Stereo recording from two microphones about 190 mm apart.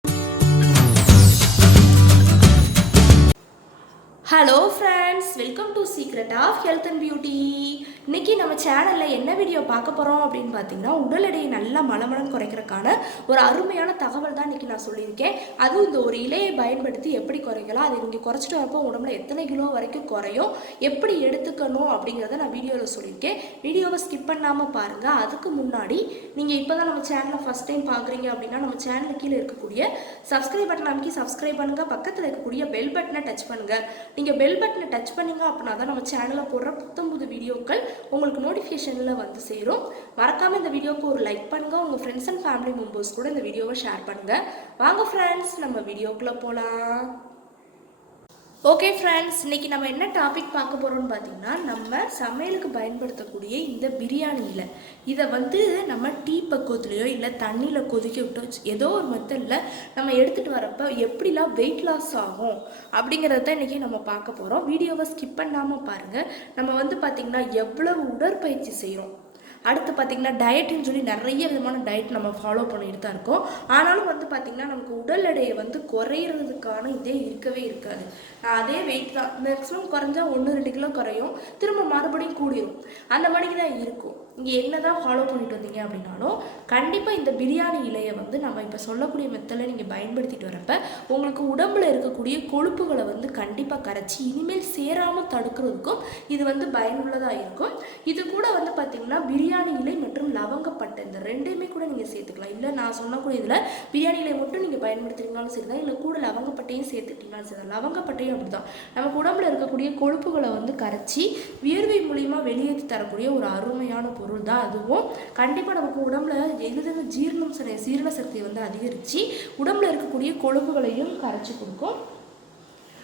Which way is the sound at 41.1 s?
60° right (ahead or behind).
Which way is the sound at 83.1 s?
60° right (ahead or behind).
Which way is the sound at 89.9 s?
60° right (ahead or behind).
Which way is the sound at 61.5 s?
50° right (ahead or behind).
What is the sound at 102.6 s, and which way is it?
A woman's voice, 60° right (ahead or behind).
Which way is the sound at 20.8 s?
55° right (ahead or behind).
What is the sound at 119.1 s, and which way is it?
A woman's voice, 65° right (ahead or behind).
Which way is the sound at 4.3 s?
55° right (ahead or behind).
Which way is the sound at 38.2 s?
60° right (ahead or behind).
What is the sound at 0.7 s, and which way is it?
Music, centre (ahead or behind).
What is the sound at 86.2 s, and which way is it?
A woman's voice, 60° right (ahead or behind).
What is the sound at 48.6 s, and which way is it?
A woman's voice, 55° right (ahead or behind).